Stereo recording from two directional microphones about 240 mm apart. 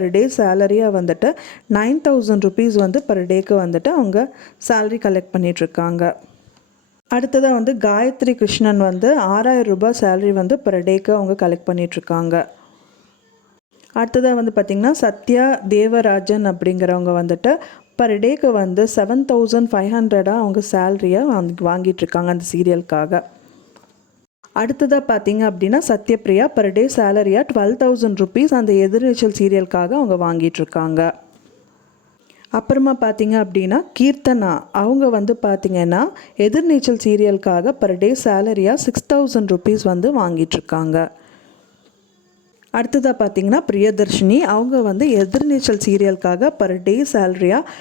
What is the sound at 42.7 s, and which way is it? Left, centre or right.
Speech, left.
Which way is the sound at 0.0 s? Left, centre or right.
Left.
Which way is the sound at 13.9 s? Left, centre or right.
Left.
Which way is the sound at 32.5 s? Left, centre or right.
Left.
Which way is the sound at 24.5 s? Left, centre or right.
Left.